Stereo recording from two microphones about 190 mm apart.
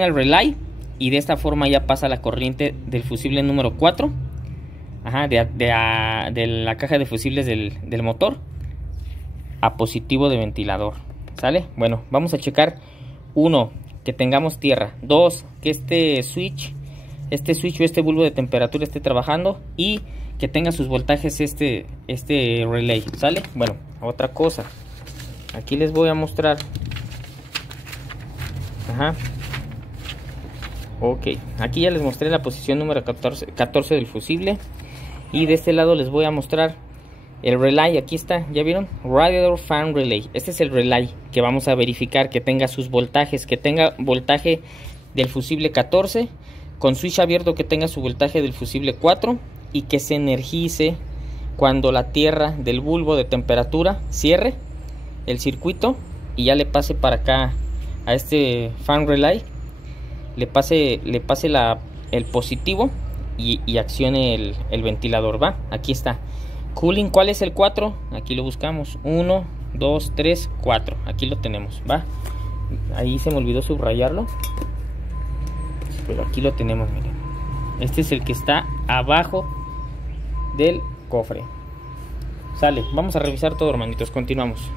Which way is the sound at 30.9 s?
5° left (ahead or behind).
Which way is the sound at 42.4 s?
5° right (ahead or behind).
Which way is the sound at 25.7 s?
10° left (ahead or behind).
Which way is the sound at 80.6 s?
20° left (ahead or behind).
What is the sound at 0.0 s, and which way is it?
Speech, centre (ahead or behind).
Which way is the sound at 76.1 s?
10° left (ahead or behind).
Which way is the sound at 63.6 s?
Centre (ahead or behind).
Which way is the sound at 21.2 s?
Centre (ahead or behind).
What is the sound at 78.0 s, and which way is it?
Speech, 5° left (ahead or behind).